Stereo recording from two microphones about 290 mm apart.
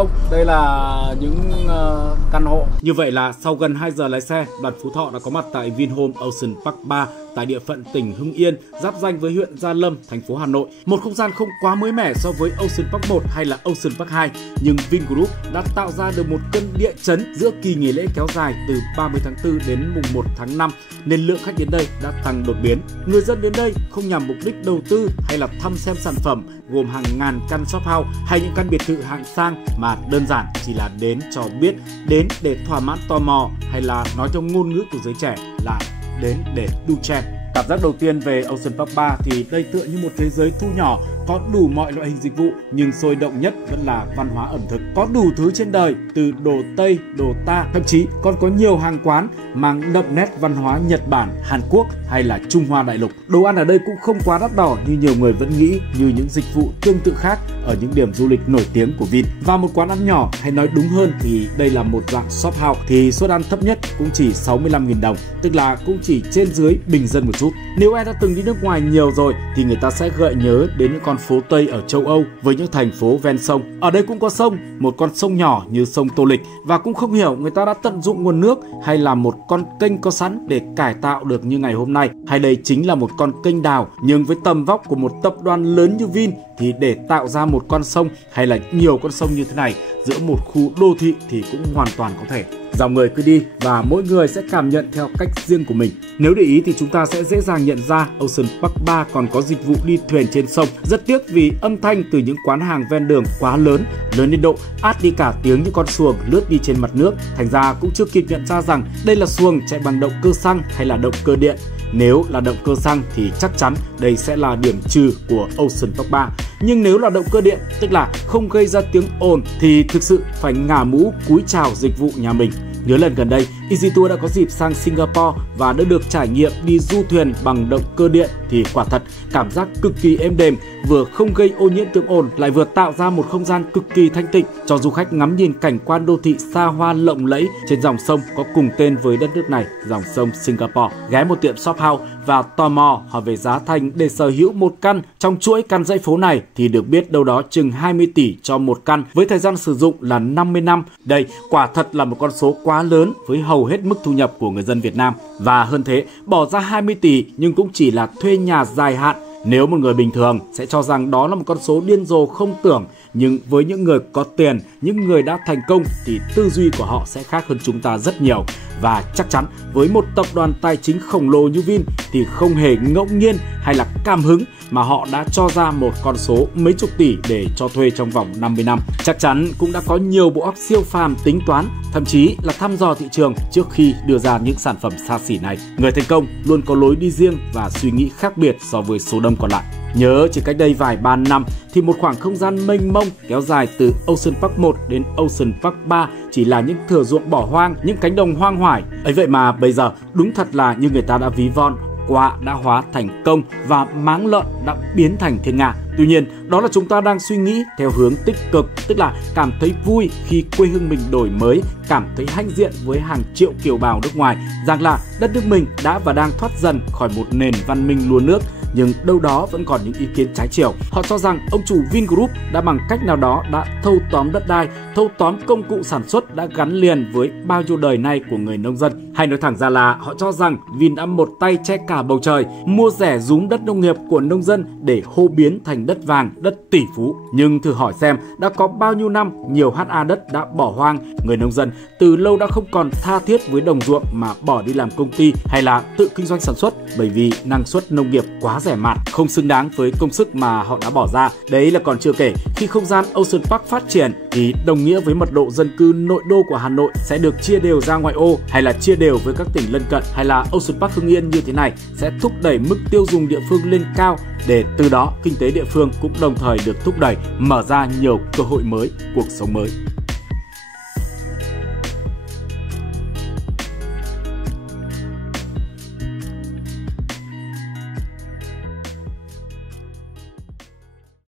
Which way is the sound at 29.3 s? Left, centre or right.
Centre.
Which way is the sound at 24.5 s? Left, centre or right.
Centre.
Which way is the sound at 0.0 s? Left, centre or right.
Centre.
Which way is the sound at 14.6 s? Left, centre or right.
Centre.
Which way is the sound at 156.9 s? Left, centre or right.
Left.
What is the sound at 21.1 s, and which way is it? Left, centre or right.
Speech, centre.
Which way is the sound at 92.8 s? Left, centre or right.
Centre.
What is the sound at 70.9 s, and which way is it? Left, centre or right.
Speech, centre.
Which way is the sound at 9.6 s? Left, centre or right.
Centre.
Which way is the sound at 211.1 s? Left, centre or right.
Centre.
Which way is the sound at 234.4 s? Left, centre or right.
Centre.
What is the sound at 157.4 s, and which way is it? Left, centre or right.
Speech, centre.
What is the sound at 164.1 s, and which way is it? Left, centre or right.
Speech, centre.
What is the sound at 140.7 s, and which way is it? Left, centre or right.
Speech, centre.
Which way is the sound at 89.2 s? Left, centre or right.
Centre.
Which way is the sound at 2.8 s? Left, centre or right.
Centre.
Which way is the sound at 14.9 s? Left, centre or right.
Centre.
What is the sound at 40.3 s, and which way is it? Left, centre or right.
Speech, right.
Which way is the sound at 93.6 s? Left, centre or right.
Centre.